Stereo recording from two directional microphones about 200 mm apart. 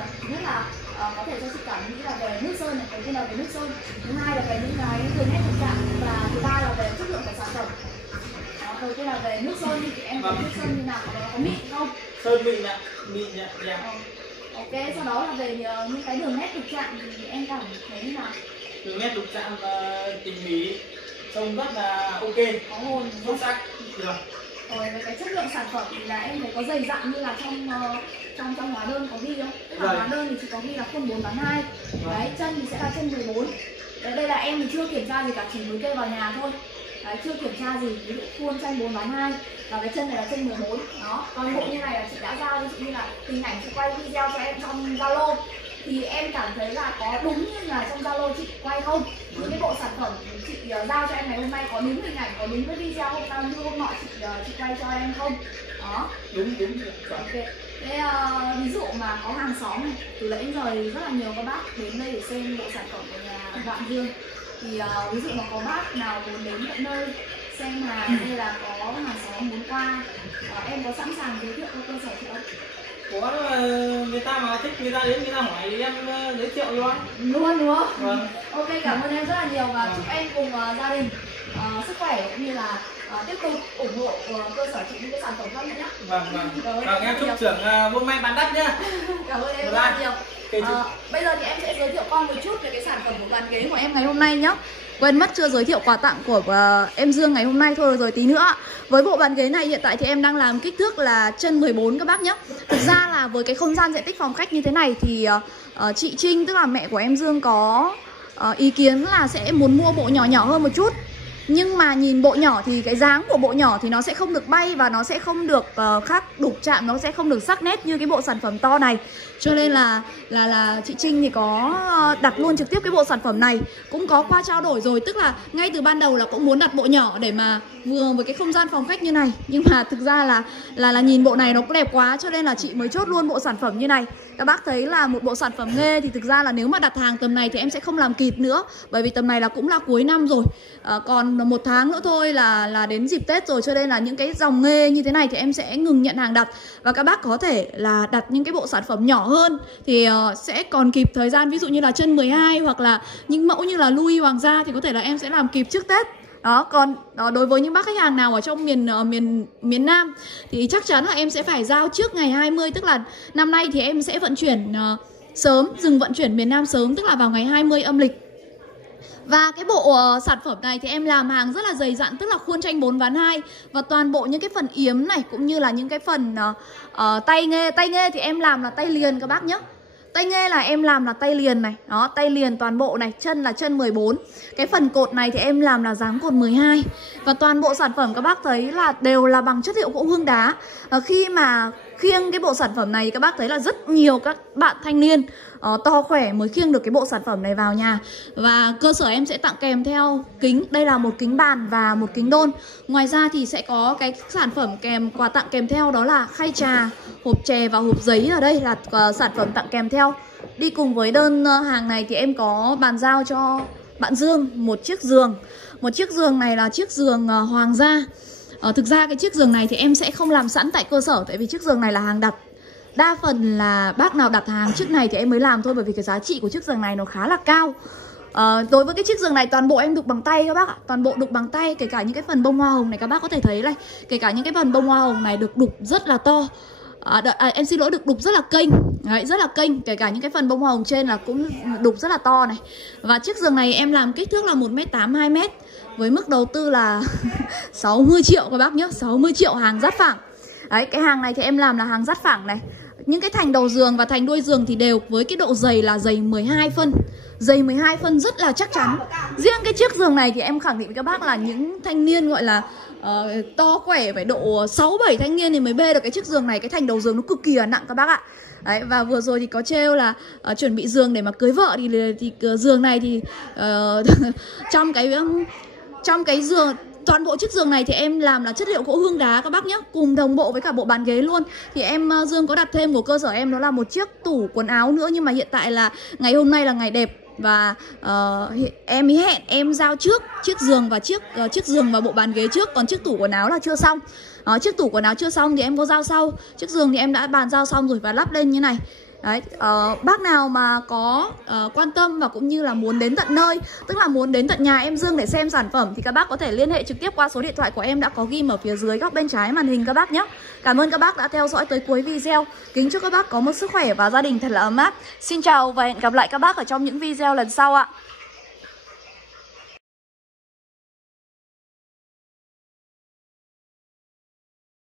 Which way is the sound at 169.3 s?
20° left (ahead or behind).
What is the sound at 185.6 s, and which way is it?
A woman's voice, 10° left (ahead or behind).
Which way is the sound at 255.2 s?
25° left (ahead or behind).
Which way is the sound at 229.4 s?
20° left (ahead or behind).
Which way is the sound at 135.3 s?
Centre (ahead or behind).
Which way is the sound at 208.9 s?
15° left (ahead or behind).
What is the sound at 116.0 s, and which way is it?
A woman's voice, 15° left (ahead or behind).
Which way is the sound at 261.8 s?
20° left (ahead or behind).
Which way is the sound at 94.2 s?
10° left (ahead or behind).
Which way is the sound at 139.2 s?
15° left (ahead or behind).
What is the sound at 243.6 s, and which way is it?
A woman's voice, 30° left (ahead or behind).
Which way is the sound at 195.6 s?
15° left (ahead or behind).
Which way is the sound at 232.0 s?
15° left (ahead or behind).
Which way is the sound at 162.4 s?
20° left (ahead or behind).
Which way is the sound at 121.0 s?
15° left (ahead or behind).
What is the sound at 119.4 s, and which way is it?
A woman's voice, 25° left (ahead or behind).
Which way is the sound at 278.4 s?
20° left (ahead or behind).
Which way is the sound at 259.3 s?
5° left (ahead or behind).